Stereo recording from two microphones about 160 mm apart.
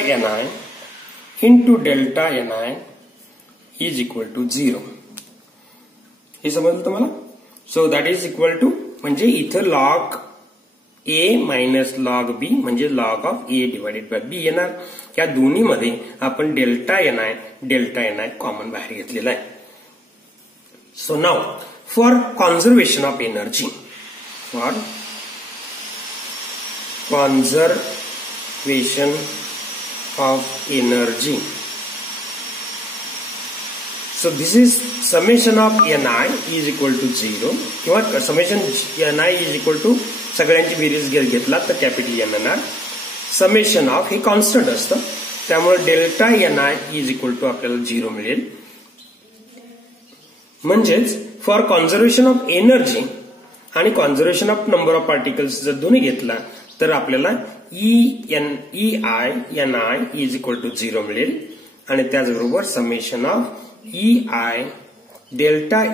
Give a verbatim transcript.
Ni into delta Ni is equal to zero. हे समजलं तुम्हाला? So that is equal to म्हणजे इथं log ए minus log B म्हणजे log of A divided by B येणार. या दोन्ही मध्ये आपण delta N I delta N I common बाहेर घेतलेला आहे. सो now for conservation of energy for conservation of energy so this is summation of Ni is equal to zero किंवा summation Ni is equal to सगळ्यांची berries घेतला तर capital N येणार. Summation of hey constant असतं त्यामुळे delta Ni is equal to आपल्याला zero मिळेल. म्हणजेच फॉर कॉन्झर्वेशन ऑफ एनर्जी आणि conservation of number of particles जर दोन्ही घेतला तर आपल्याला E N E I N I is equal to zero मिळेल आणि त्याचबरोबर summation of E I delta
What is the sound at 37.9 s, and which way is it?
A man's voice, 15° left (ahead or behind).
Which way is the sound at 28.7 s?
15° left (ahead or behind).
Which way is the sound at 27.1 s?
10° left (ahead or behind).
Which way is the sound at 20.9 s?
20° left (ahead or behind).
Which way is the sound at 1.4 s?
15° left (ahead or behind).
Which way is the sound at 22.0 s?
15° left (ahead or behind).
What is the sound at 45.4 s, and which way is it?
Speech, 15° left (ahead or behind).